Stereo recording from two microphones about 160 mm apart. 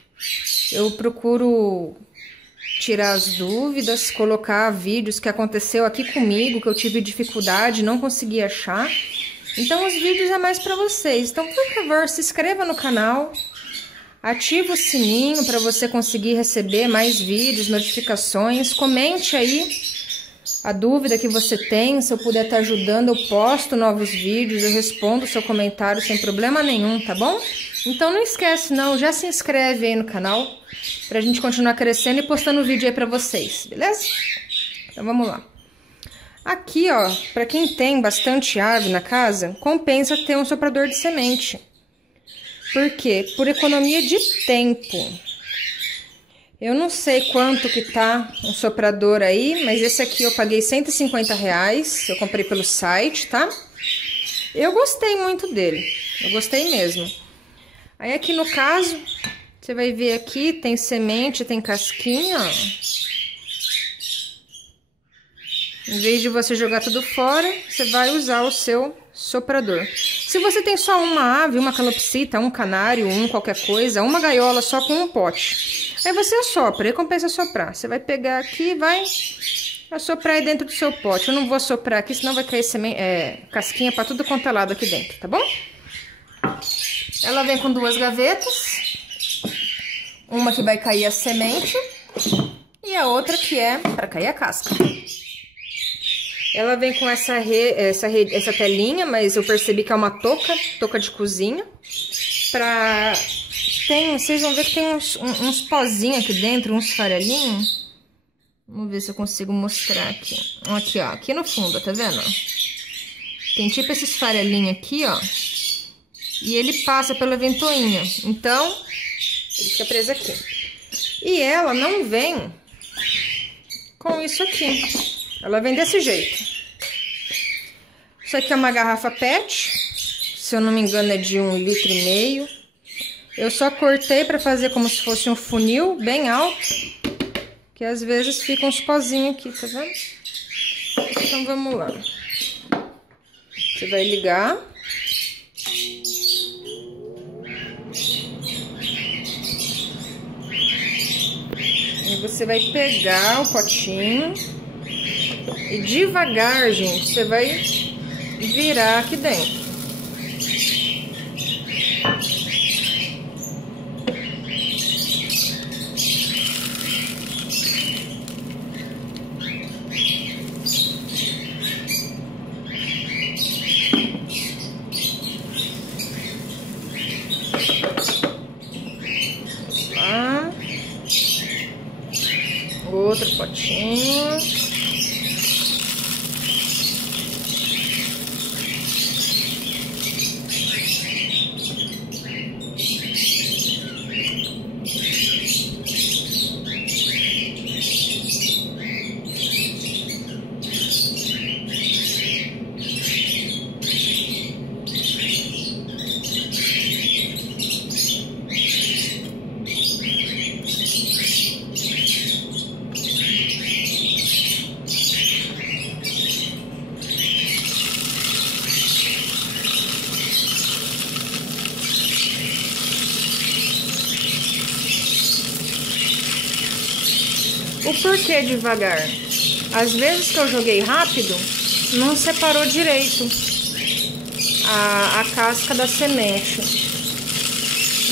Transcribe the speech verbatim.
Eu procuro tirar as dúvidas, colocar vídeos que aconteceu aqui comigo, que eu tive dificuldade, não consegui achar. Então, os vídeos é mais para vocês. Então, por favor, se inscreva no canal, ative o sininho para você conseguir receber mais vídeos, notificações. Comente aí a dúvida que você tem. Se eu puder estar ajudando, eu posto novos vídeos, eu respondo o seu comentário sem problema nenhum, tá bom? Então, não esquece não, já se inscreve aí no canal pra gente continuar crescendo e postando vídeo aí pra vocês, beleza? Então, vamos lá. Aqui, ó, pra quem tem bastante ave na casa, compensa ter um soprador de semente. Por quê? Por economia de tempo. Eu não sei quanto que tá um soprador aí, mas esse aqui eu paguei cento e cinquenta reais, eu comprei pelo site, tá? Eu gostei muito dele, eu gostei mesmo. Aí aqui no caso, você vai ver aqui, tem semente, tem casquinha, ó. Em vez de você jogar tudo fora, você vai usar o seu soprador. Se você tem só uma ave, uma calopsita, um canário, um qualquer coisa, uma gaiola só com um pote. Aí você assopra, aí compensa soprar. Você vai pegar aqui e vai assoprar aí dentro do seu pote. Eu não vou assoprar aqui, senão vai cair semente, é, casquinha pra tudo quanto é lado aqui dentro, tá bom? Ela vem com duas gavetas, uma que vai cair a semente e a outra que é para cair a casca. Ela vem com essa, re, essa, re, essa telinha, mas eu percebi que é uma touca, touca de cozinha. Pra, tem, vocês vão ver que tem uns, uns pozinhos aqui dentro, uns farelinhos. Vamos ver se eu consigo mostrar aqui. Aqui, ó, aqui no fundo, tá vendo? Tem tipo esses farelinhos aqui, ó. E ele passa pela ventoinha, então ele fica preso aqui. E ela não vem com isso aqui, ela vem desse jeito. Isso aqui é uma garrafa pet, se eu não me engano é de um litro e meio. Eu só cortei para fazer como se fosse um funil bem alto, que às vezes ficam uns pozinhos aqui, tá vendo? Então vamos lá. Você vai ligar. Você vai pegar o potinho e devagar, gente, você vai virar aqui dentro. Outro potinho. O porquê devagar? Às vezes que eu joguei rápido, não separou direito a, a casca da semente.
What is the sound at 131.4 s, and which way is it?
Speech, 20° left (ahead or behind).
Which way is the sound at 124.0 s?
Centre (ahead or behind).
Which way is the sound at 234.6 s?
5° right (ahead or behind).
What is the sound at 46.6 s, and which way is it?
Speech, centre (ahead or behind).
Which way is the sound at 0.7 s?
Centre (ahead or behind).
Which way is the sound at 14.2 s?
5° right (ahead or behind).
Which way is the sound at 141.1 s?
Centre (ahead or behind).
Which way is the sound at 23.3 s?
5° left (ahead or behind).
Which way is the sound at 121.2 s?
Centre (ahead or behind).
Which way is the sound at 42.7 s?
5° right (ahead or behind).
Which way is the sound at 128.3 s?
Centre (ahead or behind).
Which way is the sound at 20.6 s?
10° right (ahead or behind).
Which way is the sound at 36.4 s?
Centre (ahead or behind).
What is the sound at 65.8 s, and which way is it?
Speech, 5° right (ahead or behind).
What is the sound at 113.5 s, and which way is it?
Speech, 5° right (ahead or behind).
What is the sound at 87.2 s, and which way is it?
Speech, 5° right (ahead or behind).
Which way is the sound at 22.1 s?
20° right (ahead or behind).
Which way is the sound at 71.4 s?
5° right (ahead or behind).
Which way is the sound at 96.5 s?
5° right (ahead or behind).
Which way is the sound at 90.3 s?
15° right (ahead or behind).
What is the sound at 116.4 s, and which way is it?
A woman's voice, 5° right (ahead or behind).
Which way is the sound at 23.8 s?
5° right (ahead or behind).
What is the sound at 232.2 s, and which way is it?
Speech, centre (ahead or behind).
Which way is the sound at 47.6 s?
Centre (ahead or behind).